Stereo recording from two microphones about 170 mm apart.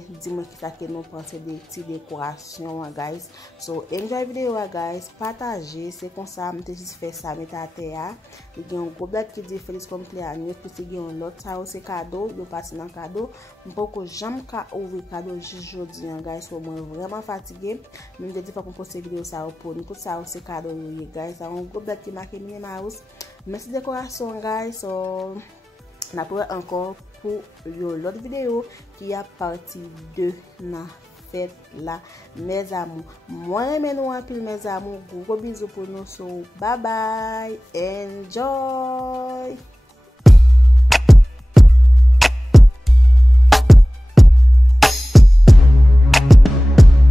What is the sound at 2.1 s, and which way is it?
A woman's voice, 20° left (ahead or behind).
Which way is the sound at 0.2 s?
20° left (ahead or behind).